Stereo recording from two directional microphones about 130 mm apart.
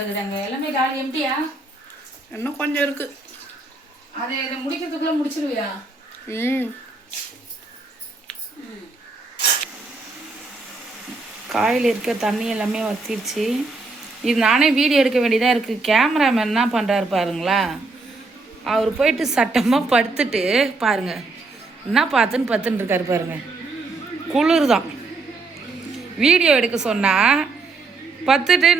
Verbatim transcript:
எல்லாமே காலி எம்டியா? இன்னும் கொஞ்சம் இருக்கு. அதை இதை முடிக்கிறதுக்குள்ள முடிச்சிருவியா? ம். காயில் இருக்க தண்ணி எல்லாமே வத்திருச்சு. இது நானே வீடியோ எடுக்க வேண்டியதாக இருக்குது. கேமராமேன் என்ன பண்ணுறாரு பாருங்களா, அவர் போயிட்டு சட்டமாக படுத்துட்டு பாருங்க என்ன பார்த்துன்னு பத்துன்னு இருக்காரு பாருங்க. குளிர் தான். வீடியோ எடுக்க சொன்னால் பத்துட்டு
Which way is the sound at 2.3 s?
15° left (ahead or behind).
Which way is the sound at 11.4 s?
Centre (ahead or behind).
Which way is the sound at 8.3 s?
10° left (ahead or behind).